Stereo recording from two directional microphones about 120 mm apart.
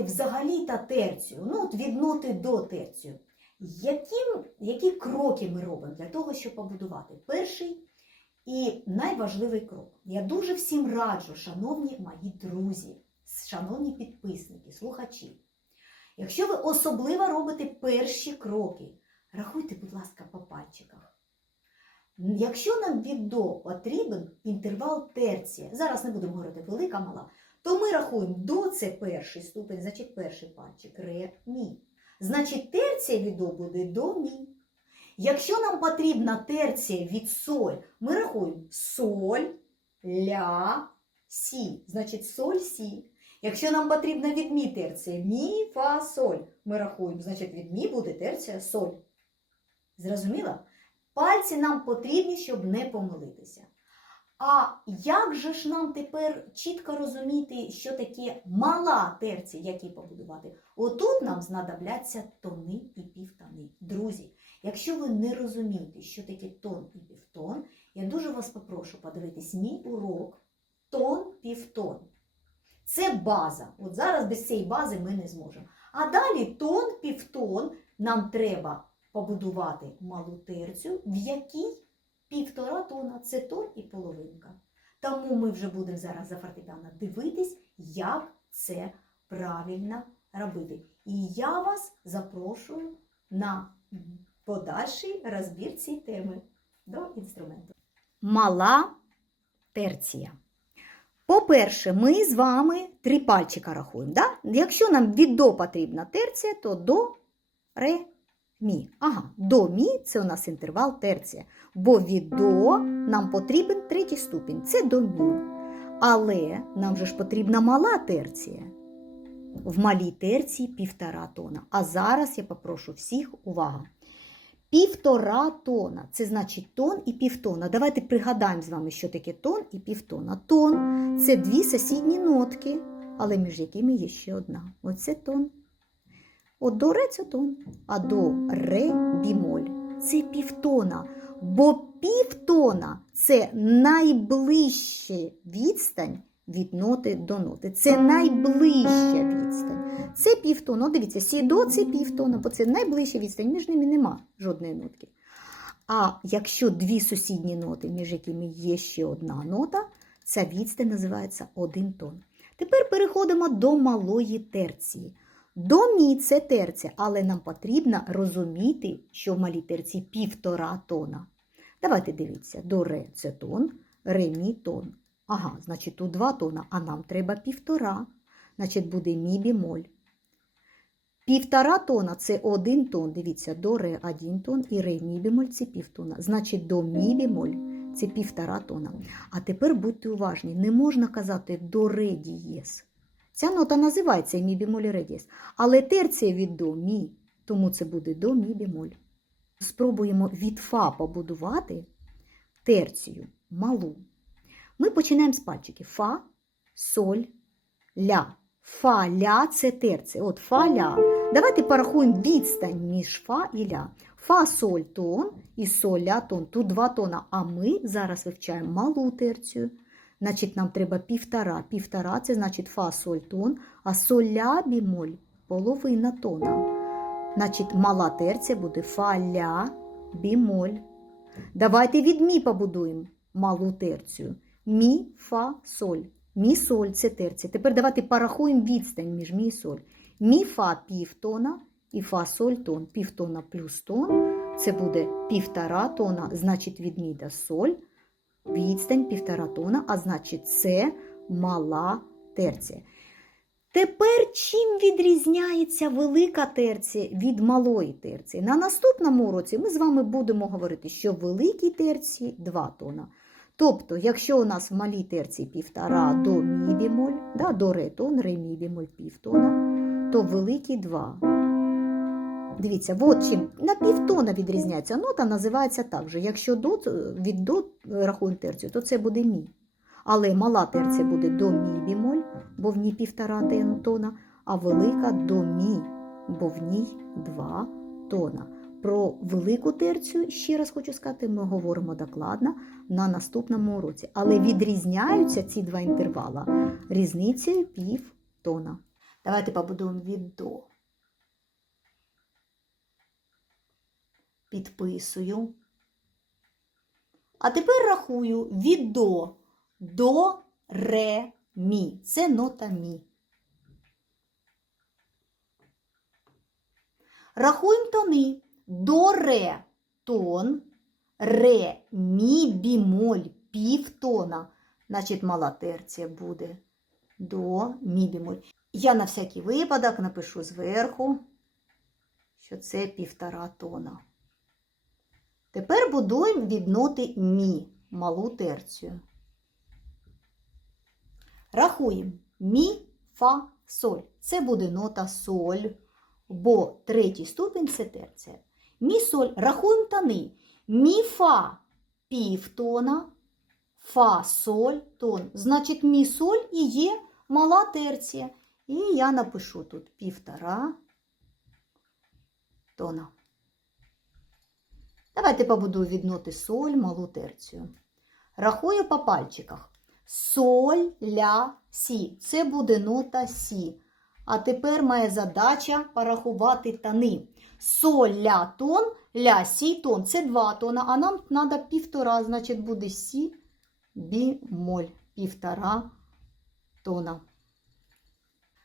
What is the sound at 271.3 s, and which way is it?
Keyboard, 5° left (ahead or behind).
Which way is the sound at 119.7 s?
20° right (ahead or behind).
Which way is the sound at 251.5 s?
20° right (ahead or behind).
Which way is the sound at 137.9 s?
20° right (ahead or behind).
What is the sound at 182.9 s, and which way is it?
A woman's voice, 20° right (ahead or behind).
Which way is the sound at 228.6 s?
15° right (ahead or behind).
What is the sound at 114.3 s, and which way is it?
A woman's voice, 25° right (ahead or behind).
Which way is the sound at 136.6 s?
20° right (ahead or behind).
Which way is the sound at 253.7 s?
15° right (ahead or behind).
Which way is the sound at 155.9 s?
20° right (ahead or behind).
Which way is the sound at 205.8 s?
15° right (ahead or behind).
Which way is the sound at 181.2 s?
15° right (ahead or behind).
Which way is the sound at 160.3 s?
20° right (ahead or behind).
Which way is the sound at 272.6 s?
20° right (ahead or behind).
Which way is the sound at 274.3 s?
20° right (ahead or behind).